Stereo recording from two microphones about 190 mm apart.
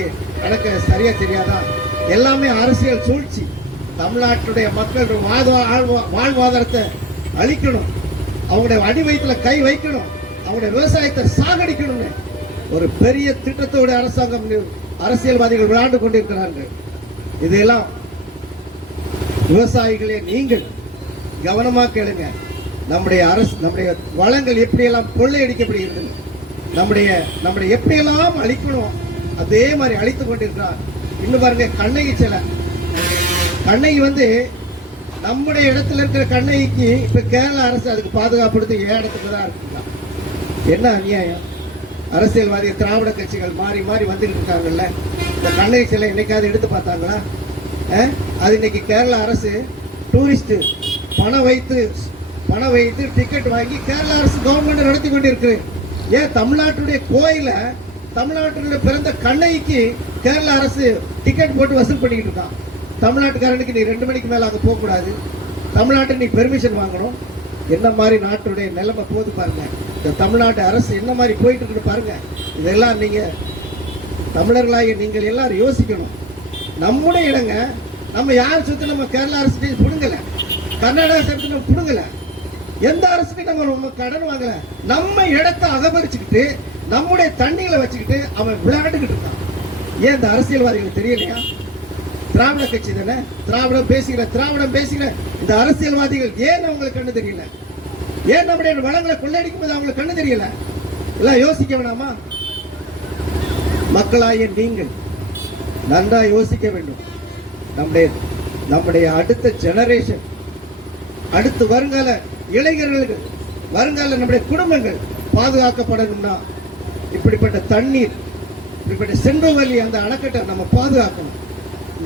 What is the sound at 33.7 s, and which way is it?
A man's voice, 60° right (ahead or behind).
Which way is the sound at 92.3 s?
65° right (ahead or behind).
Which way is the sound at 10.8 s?
60° right (ahead or behind).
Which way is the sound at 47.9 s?
60° right (ahead or behind).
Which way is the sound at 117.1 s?
55° right (ahead or behind).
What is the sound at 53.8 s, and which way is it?
A man's voice, 60° right (ahead or behind).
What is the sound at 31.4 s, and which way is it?
A man's voice, 60° right (ahead or behind).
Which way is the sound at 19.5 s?
60° right (ahead or behind).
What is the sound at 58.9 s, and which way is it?
A man's voice, 60° right (ahead or behind).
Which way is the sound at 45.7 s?
60° right (ahead or behind).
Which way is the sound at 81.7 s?
60° right (ahead or behind).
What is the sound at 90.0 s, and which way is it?
A man's voice, 60° right (ahead or behind).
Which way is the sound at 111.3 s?
60° right (ahead or behind).